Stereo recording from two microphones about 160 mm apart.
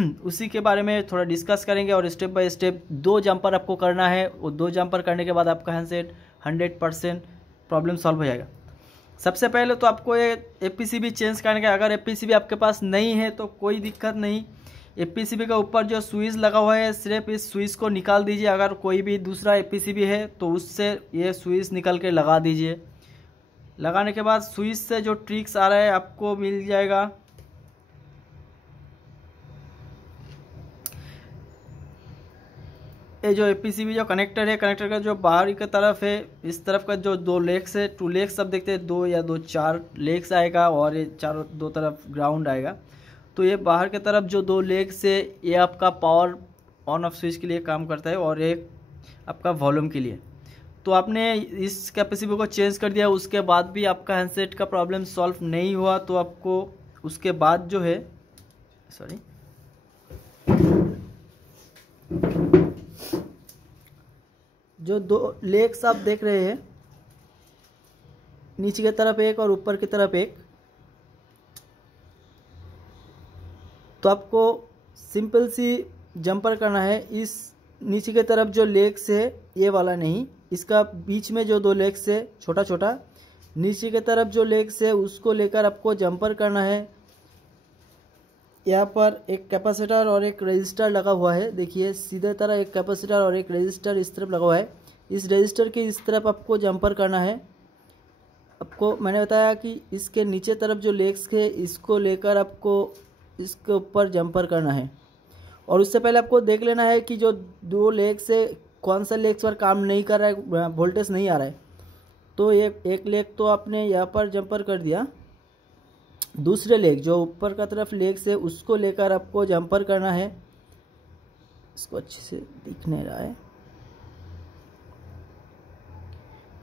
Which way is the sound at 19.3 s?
15° right (ahead or behind).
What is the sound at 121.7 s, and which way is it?
Speech, 30° right (ahead or behind).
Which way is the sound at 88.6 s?
40° right (ahead or behind).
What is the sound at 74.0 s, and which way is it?
Speech, 20° right (ahead or behind).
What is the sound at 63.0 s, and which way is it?
Wood, 20° right (ahead or behind).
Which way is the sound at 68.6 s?
25° right (ahead or behind).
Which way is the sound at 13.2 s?
15° right (ahead or behind).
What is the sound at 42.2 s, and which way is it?
Speech, centre (ahead or behind).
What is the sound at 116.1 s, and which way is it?
Speech, 30° right (ahead or behind).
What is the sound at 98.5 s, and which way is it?
Speech, 30° right (ahead or behind).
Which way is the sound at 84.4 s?
25° right (ahead or behind).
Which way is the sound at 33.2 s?
5° right (ahead or behind).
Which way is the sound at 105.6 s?
30° right (ahead or behind).